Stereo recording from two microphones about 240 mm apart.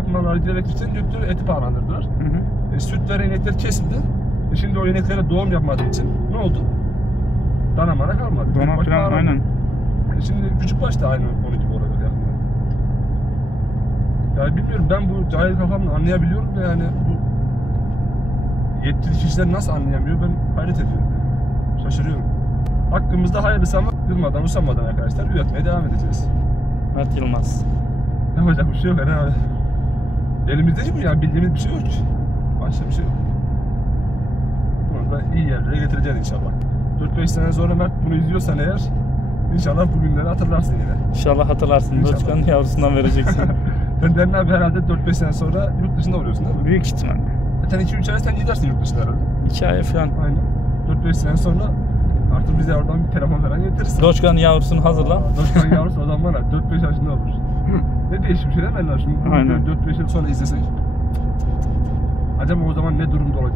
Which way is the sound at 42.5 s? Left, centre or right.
Left.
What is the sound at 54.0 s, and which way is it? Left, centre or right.
Speech, left.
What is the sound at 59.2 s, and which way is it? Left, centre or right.
Speech, left.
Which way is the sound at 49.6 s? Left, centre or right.
Left.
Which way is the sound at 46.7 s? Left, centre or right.
Left.